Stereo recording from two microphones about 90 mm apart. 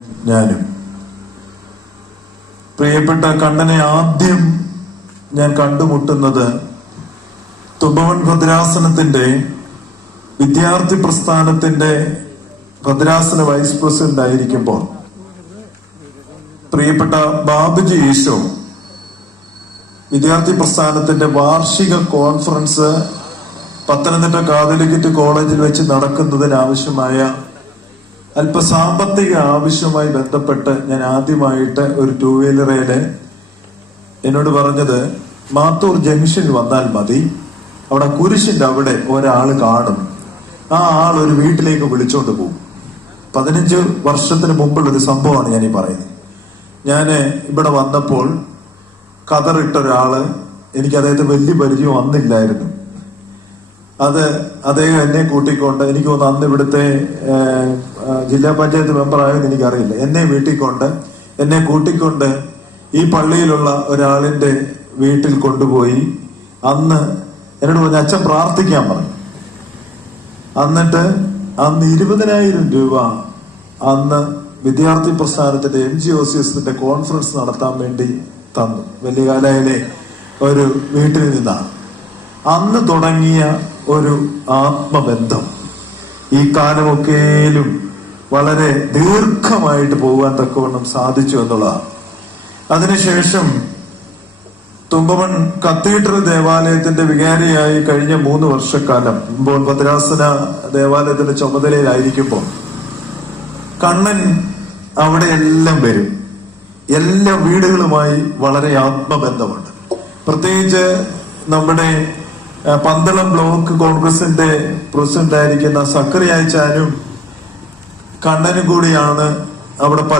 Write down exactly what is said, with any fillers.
ഞാനും. പ്രിയപ്പെട്ട കണ്ണനെ ആദ്യം ഞാൻ കണ്ടുമുട്ടുന്നത് തുമ്പവൻ ഭദ്രാസനത്തിന്റെ വിദ്യാർത്ഥി പ്രസ്ഥാനത്തിന്റെ ഭദ്രാസന വൈസ് പ്രസിഡന്റ് ആയിരിക്കുമ്പോൾ പ്രിയപ്പെട്ട ബാബുജി ഈശോ വിദ്യാർത്ഥി പ്രസ്ഥാനത്തിന്റെ വാർഷിക കോൺഫറൻസ് പത്തനംതിട്ട കാതലിക്കറ്റ് കോളേജിൽ വെച്ച് നടക്കുന്നതിനാവശ്യമായ അല്പ സാമ്പത്തിക ആവശ്യവുമായി ബന്ധപ്പെട്ട് ഞാൻ ആദ്യമായിട്ട് ഒരു ടൂ വീലറില് എന്നോട് പറഞ്ഞത്, മാത്തൂർ ജംഗ്ഷൻ വന്നാൽ മതി, അവിടെ കുരിശിന്റെ അവിടെ ഒരാള് കാണും, ആ ആൾ ഒരു വീട്ടിലേക്ക് വിളിച്ചോണ്ട് പോകും. പതിനഞ്ച് വർഷത്തിന് മുമ്പുള്ള ഒരു സംഭവമാണ് ഞാൻ ഈ പറയുന്നത്. ഞാന് ഇവിടെ വന്നപ്പോൾ കതറിട്ട ഒരാള്, എനിക്ക് അദ്ദേഹത്തെ വലിയ പരിചയം വന്നില്ലായിരുന്നു. അത് അദ്ദേഹം എന്നെ കൂട്ടിക്കൊണ്ട്, എനിക്ക് തോന്നുന്നു അന്ന് ഇവിടുത്തെ ജില്ലാ പഞ്ചായത്ത് മെമ്പർ ആയെന്ന് എനിക്കറിയില്ല, എന്നെ വീട്ടിക്കൊണ്ട് എന്നെ കൂട്ടിക്കൊണ്ട് ഈ പള്ളിയിലുള്ള ഒരാളിന്റെ വീട്ടിൽ കൊണ്ടുപോയി. അന്ന് എന്നോട് പറഞ്ഞ അച്ഛൻ പ്രാർത്ഥിക്കാൻ പറഞ്ഞു. എന്നിട്ട് അന്ന് ഇരുപതിനായിരം രൂപ അന്ന് വിദ്യാർത്ഥി പ്രസ്ഥാനത്തിന്റെ എം ജി ഒ സി എസിന്റെ കോൺഫറൻസ് നടത്താൻ വേണ്ടി തന്നു. വലിയ കാലയിലെ ഒരു വീട്ടിൽ നിന്നാണ് അന്ന് തുടങ്ങിയ ഒരു ആത്മബന്ധം ഈ കാലമൊക്കെയിലും വളരെ ദീർഘമായിട്ട് പോകാൻ തക്കവണ്ണം സാധിച്ചു എന്നുള്ളതാണ്. അതിനുശേഷം തുമ്പവൻ കത്തീഡ്രൽ ദേവാലയത്തിന്റെ വികാരിയായി കഴിഞ്ഞ മൂന്ന് വർഷക്കാലം തുമ്പവൻ ഭദ്രാസന ദേവാലയത്തിന്റെ ചുമതലയിലായിരിക്കുമ്പോൾ കണ്ണൻ അവിടെ എല്ലാം വരും. എല്ലാ വീടുകളുമായി വളരെ ആത്മബന്ധമുണ്ട്. പ്രത്യേകിച്ച് നമ്മുടെ പന്തളം ബ്ലോക്ക് കോൺഗ്രസിന്റെ പ്രസിഡന്റ് ആയിരിക്കുന്ന സക്കറിയാച്ചാനും കണ്ണനും കൂടിയാണ് അവിടെ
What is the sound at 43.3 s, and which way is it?
A man's voice, 25° right (ahead or behind).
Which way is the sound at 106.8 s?
25° right (ahead or behind).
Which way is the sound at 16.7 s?
40° right (ahead or behind).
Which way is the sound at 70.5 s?
25° right (ahead or behind).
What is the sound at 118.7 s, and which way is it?
A man's voice, 30° right (ahead or behind).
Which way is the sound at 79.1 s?
25° right (ahead or behind).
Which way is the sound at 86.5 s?
25° right (ahead or behind).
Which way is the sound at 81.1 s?
20° right (ahead or behind).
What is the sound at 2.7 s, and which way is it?
Speech, 40° right (ahead or behind).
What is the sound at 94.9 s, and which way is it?
A man's voice, 25° right (ahead or behind).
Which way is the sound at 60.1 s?
25° right (ahead or behind).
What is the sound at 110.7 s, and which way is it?
A man's voice, 20° right (ahead or behind).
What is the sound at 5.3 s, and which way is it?
A man's voice, 40° right (ahead or behind).